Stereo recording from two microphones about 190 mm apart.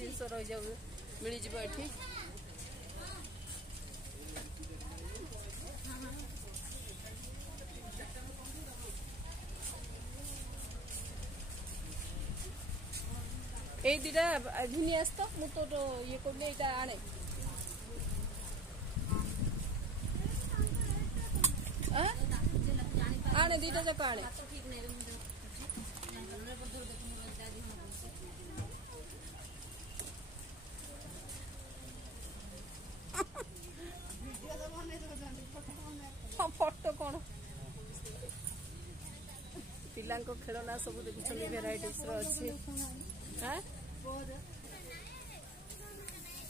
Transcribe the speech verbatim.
जिनस रही जाऊ मिल जिवो एठी ए दिटा घिनी आस तो मु तो ये करले एटा आने आने दीटा जाक आने फोटो कौन पिला खेलना सब देखुं भेराइटीज अच्छी।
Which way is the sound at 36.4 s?
10° right (ahead or behind).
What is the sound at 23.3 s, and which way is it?
Speech, 25° right (ahead or behind).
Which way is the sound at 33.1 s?
Centre (ahead or behind).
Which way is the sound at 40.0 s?
15° right (ahead or behind).